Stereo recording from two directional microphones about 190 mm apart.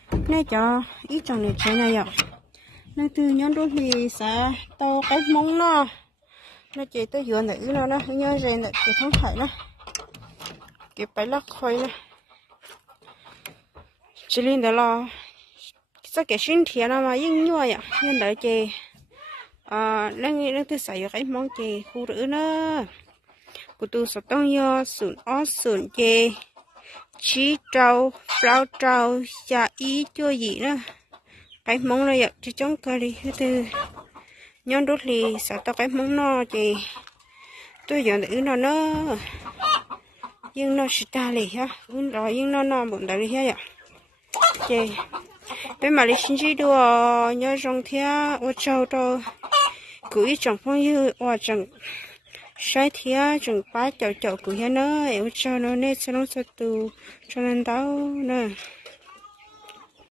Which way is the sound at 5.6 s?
20° left (ahead or behind).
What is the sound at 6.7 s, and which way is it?
Speech, 10° left (ahead or behind).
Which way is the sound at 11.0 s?
5° left (ahead or behind).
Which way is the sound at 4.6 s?
40° left (ahead or behind).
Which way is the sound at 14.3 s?
Centre (ahead or behind).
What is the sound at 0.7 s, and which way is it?
Speech, 15° left (ahead or behind).